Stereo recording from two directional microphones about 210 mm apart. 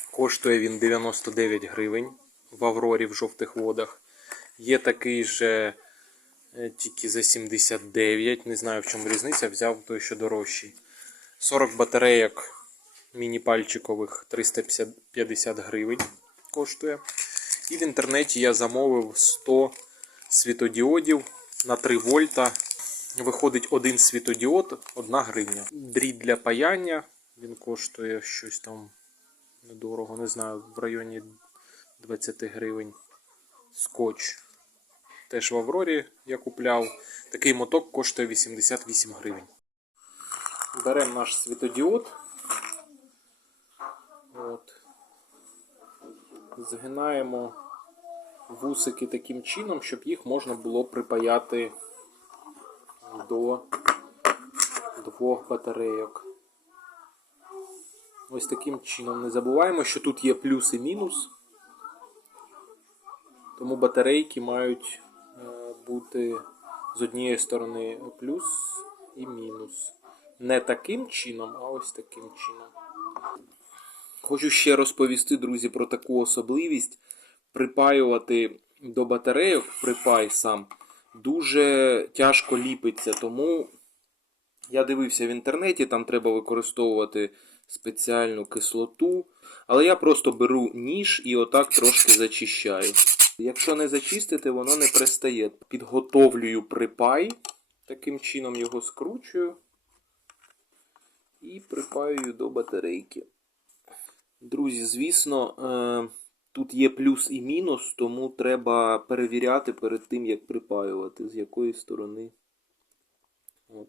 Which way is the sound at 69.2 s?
55° right (ahead or behind).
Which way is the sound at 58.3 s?
50° right (ahead or behind).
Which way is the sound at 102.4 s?
45° right (ahead or behind).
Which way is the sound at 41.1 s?
45° right (ahead or behind).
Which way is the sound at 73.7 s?
60° right (ahead or behind).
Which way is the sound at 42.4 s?
10° right (ahead or behind).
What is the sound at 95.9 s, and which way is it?
Speech, 55° right (ahead or behind).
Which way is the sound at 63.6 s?
55° right (ahead or behind).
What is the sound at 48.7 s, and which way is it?
Speech, 55° right (ahead or behind).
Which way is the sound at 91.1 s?
55° right (ahead or behind).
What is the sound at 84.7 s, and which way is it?
Speech, 45° right (ahead or behind).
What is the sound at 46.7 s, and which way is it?
Speech, 55° right (ahead or behind).